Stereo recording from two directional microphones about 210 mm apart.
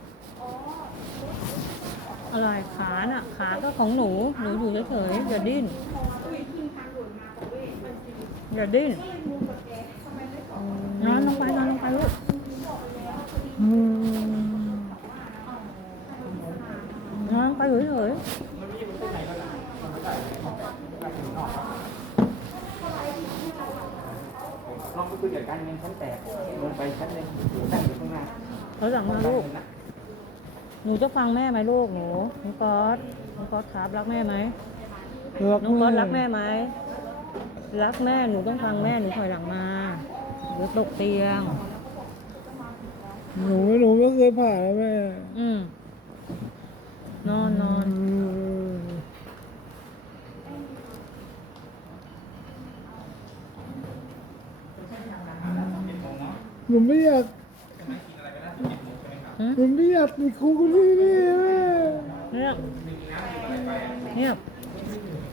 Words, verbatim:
อะไรขาน่ะขาก็ของหนูหนูอยู่เฉยๆอย่าดิ้นอย่าดิ้นนอนลงไปนอนลงไปลูกนอนไปเฉยๆลองไปคุยกับการเงินชั้นแตกลงไปชั้นหนึ่งตั้งอยู่ข้างหน้าเขาสั่งมาลูกหนูจะฟังแม่ไหมลูกหนูน้องก๊อตน้องก๊อตครับรักแม่ไหมน้องก๊อตรักแม่ไหมรักแม่หนูต้องฟังแม่หนูถอยหลังมาเดี๋ยวตกเตียงหนูหนูไม่เคยผ่าแล้วแม่อืมนอนนอนหนูไม่อยากหนูไม่อยากติดคุกที่นี่แม่เนี่ยเนี่ย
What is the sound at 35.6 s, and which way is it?
Speech, 65° left (ahead or behind).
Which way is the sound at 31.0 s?
65° left (ahead or behind).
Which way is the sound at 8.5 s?
65° left (ahead or behind).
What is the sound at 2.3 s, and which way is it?
Speech, 60° left (ahead or behind).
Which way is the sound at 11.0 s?
65° left (ahead or behind).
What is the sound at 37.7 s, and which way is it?
Speech, 60° left (ahead or behind).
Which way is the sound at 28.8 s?
60° left (ahead or behind).